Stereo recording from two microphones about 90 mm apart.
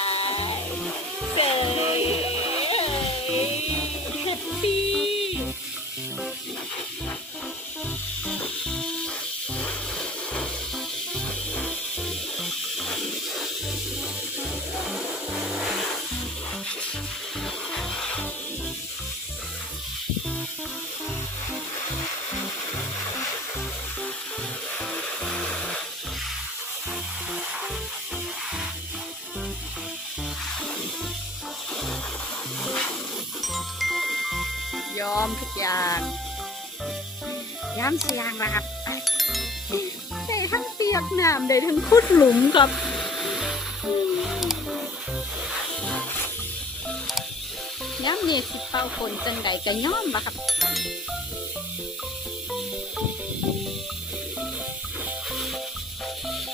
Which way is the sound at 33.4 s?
Centre (ahead or behind).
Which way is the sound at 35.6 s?
35° left (ahead or behind).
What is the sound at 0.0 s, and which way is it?
Music, 90° left.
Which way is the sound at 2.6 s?
90° left.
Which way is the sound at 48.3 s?
55° left (ahead or behind).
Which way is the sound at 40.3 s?
35° left (ahead or behind).